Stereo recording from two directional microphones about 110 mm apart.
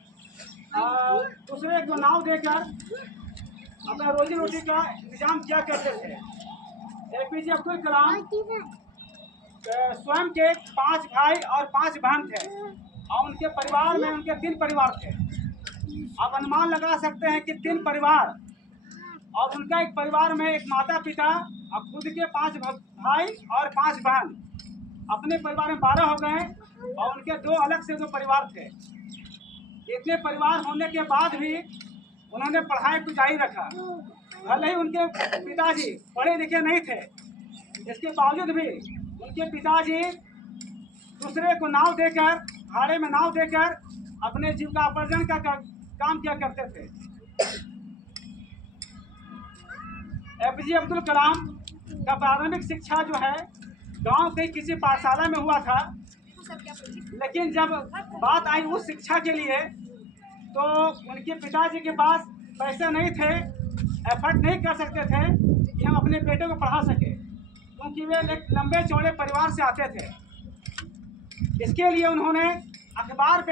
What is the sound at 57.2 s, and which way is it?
A woman's voice, 5° left (ahead or behind).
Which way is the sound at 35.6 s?
5° left (ahead or behind).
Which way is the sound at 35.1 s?
5° right (ahead or behind).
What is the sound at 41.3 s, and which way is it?
A man's voice, centre (ahead or behind).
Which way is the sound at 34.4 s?
5° left (ahead or behind).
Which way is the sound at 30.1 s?
Centre (ahead or behind).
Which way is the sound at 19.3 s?
5° left (ahead or behind).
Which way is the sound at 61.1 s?
Centre (ahead or behind).